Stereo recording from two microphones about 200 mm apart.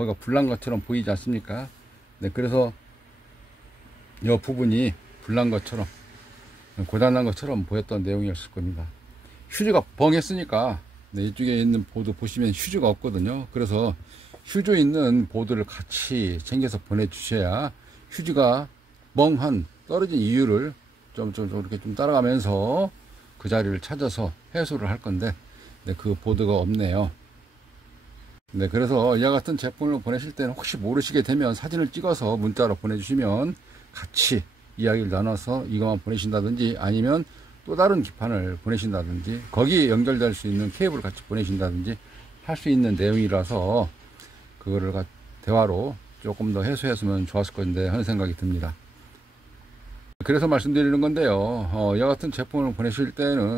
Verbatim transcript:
뭐가 불난 것처럼 보이지 않습니까? 네, 그래서 이 부분이 불난 것처럼, 고장난 것처럼 보였던 내용이었을 겁니다. 휴즈가 벙했으니까, 네, 이쪽에 있는 보드 보시면 휴즈가 없거든요. 그래서 휴즈 있는 보드를 같이 챙겨서 보내주셔야 휴즈가 멍한 떨어진 이유를 좀, 좀, 좀 이렇게 좀 따라가면서 그 자리를 찾아서 해소를 할 건데, 네, 그 보드가 없네요. 네, 그래서 이와 같은 제품을 보내실 때는 혹시 모르시게 되면 사진을 찍어서 문자로 보내주시면 같이 이야기를 나눠서 이것만 보내신다든지 아니면 또 다른 기판을 보내신다든지 거기에 연결될 수 있는 케이블을 같이 보내신다든지 할 수 있는 내용이라서 그거를 대화로 조금 더 해소했으면 좋았을 건데 하는 생각이 듭니다. 그래서 말씀드리는 건데요, 어, 이와 같은 제품을 보내실 때는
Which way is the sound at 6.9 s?
5° right (ahead or behind).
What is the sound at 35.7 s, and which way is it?
Speech, 20° right (ahead or behind).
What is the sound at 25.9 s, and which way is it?
Speech, 25° right (ahead or behind).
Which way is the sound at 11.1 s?
25° right (ahead or behind).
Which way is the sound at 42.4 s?
Centre (ahead or behind).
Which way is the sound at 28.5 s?
20° right (ahead or behind).